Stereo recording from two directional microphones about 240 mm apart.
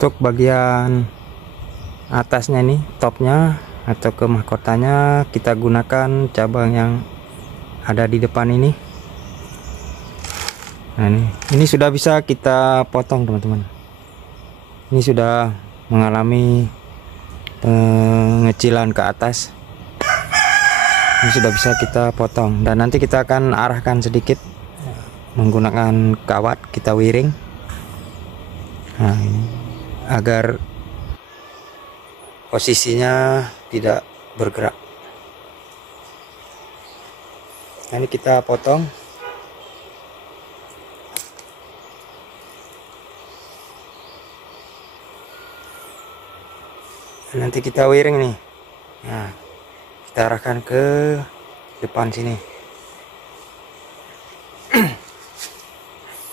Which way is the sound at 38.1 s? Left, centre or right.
Left.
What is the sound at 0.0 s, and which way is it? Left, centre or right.
Speech, centre.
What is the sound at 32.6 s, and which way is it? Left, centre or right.
Speech, centre.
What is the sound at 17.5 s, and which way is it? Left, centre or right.
Speech, centre.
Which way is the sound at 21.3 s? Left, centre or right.
Centre.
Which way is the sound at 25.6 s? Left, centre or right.
Centre.